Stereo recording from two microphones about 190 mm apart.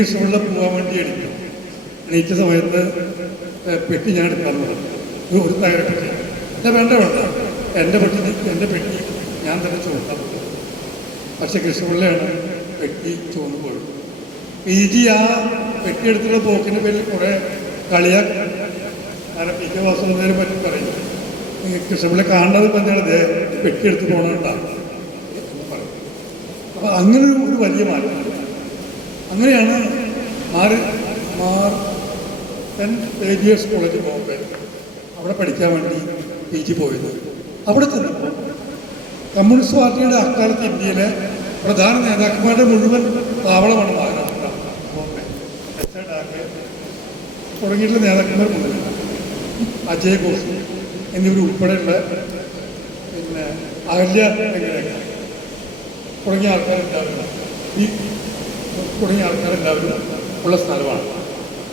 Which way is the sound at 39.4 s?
50° right (ahead or behind).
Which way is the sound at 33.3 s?
50° right (ahead or behind).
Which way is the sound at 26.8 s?
50° right (ahead or behind).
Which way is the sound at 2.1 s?
50° right (ahead or behind).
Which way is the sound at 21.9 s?
50° right (ahead or behind).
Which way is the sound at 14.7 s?
50° right (ahead or behind).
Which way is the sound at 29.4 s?
50° right (ahead or behind).